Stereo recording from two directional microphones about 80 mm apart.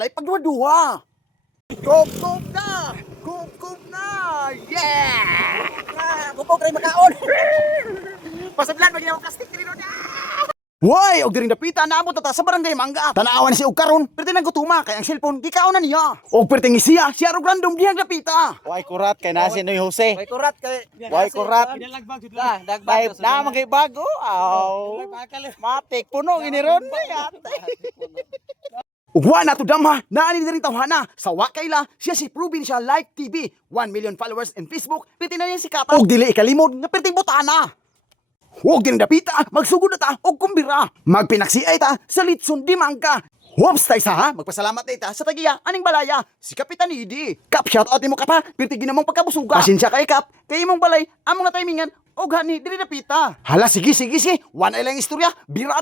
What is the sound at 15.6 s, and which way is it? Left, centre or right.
Speech, left.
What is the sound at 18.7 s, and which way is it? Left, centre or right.
Speech, right.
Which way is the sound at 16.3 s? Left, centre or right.
Left.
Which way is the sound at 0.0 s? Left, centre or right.
Left.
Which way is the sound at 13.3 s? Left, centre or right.
Left.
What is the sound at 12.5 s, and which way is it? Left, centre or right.
Speech, left.